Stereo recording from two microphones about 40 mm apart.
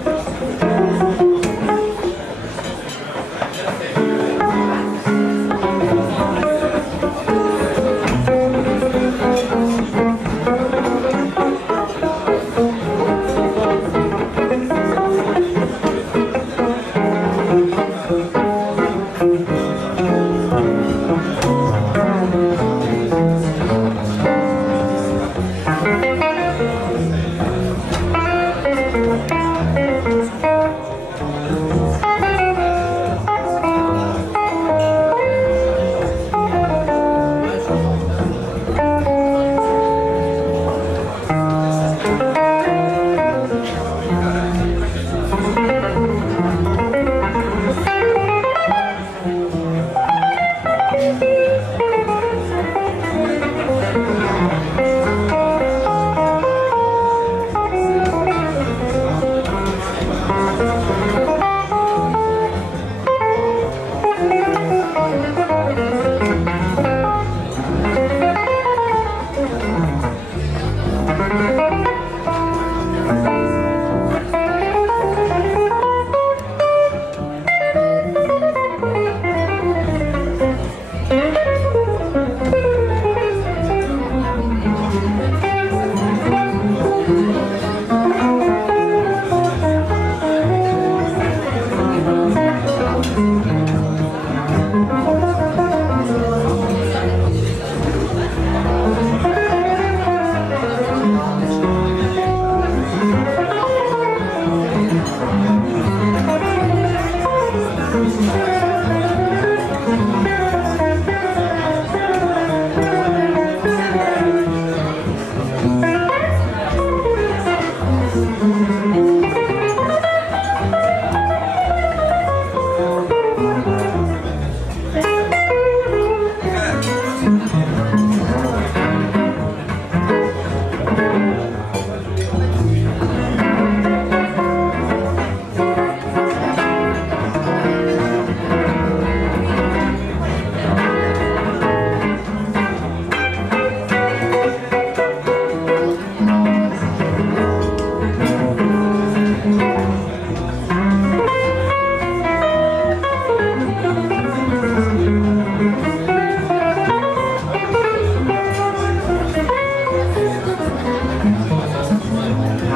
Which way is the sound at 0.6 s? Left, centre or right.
Centre.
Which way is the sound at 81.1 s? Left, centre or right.
Centre.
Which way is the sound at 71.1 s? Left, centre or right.
Centre.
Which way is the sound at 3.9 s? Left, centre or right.
Centre.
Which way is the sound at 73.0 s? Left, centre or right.
Centre.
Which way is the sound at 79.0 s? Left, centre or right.
Centre.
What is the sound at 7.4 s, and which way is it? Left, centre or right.
Music, centre.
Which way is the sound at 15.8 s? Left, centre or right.
Centre.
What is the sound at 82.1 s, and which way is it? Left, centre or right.
Music, centre.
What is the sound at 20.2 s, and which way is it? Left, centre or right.
Music, centre.